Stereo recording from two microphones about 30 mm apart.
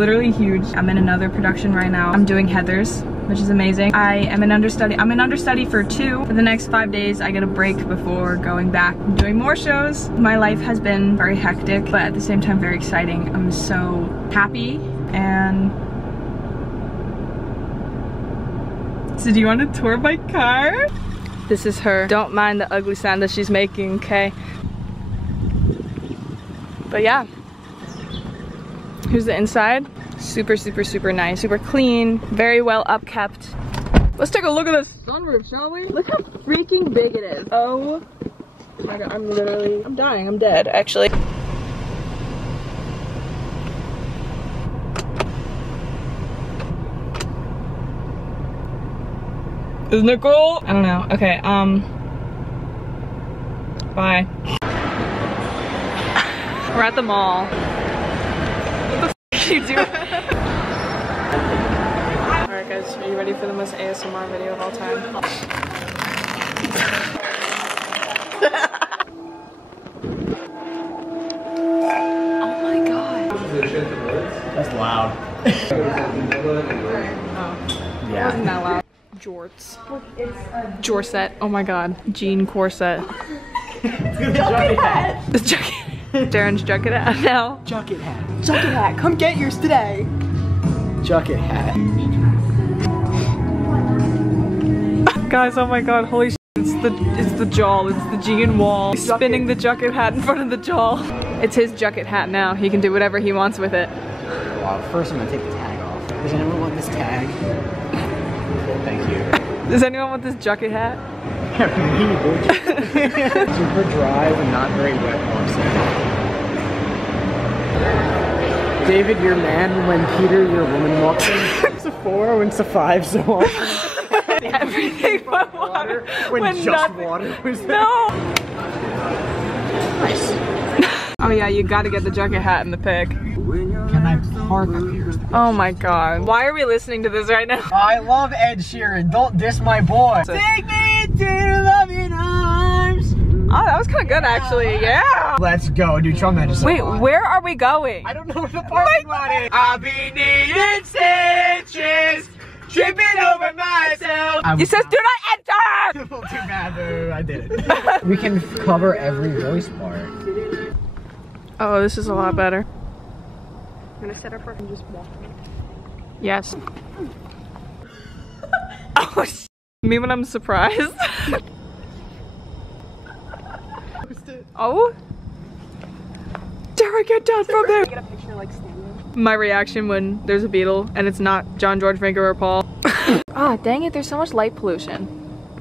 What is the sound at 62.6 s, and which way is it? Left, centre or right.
Speech, right.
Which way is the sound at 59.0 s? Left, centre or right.
Right.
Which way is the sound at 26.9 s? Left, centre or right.
Centre.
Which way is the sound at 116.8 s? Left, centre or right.
Centre.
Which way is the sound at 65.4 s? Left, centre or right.
Centre.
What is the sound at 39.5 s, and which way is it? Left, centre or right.
Speech, left.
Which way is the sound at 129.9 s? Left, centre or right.
Centre.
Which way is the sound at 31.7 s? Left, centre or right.
Right.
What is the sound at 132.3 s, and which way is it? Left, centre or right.
Speech, centre.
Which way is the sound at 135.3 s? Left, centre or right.
Centre.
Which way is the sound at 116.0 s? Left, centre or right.
Centre.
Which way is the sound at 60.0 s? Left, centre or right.
Centre.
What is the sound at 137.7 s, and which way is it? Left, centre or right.
Speech, centre.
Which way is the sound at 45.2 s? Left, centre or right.
Centre.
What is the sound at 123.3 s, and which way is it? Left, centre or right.
Speech, right.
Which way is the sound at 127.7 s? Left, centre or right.
Centre.